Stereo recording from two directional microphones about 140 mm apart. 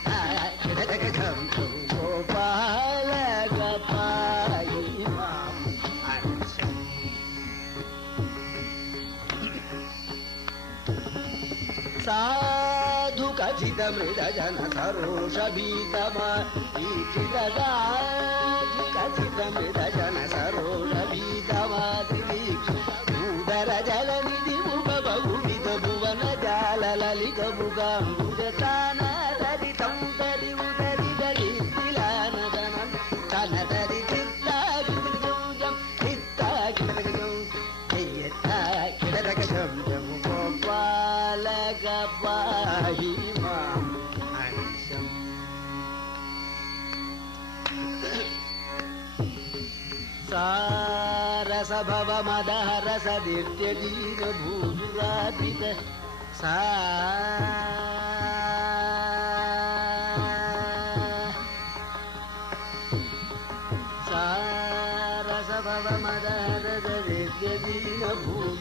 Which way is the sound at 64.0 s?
30° right (ahead or behind).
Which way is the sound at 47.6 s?
25° right (ahead or behind).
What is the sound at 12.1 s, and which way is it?
Music, 30° right (ahead or behind).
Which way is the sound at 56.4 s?
30° right (ahead or behind).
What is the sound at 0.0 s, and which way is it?
Music, 25° right (ahead or behind).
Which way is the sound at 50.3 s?
30° right (ahead or behind).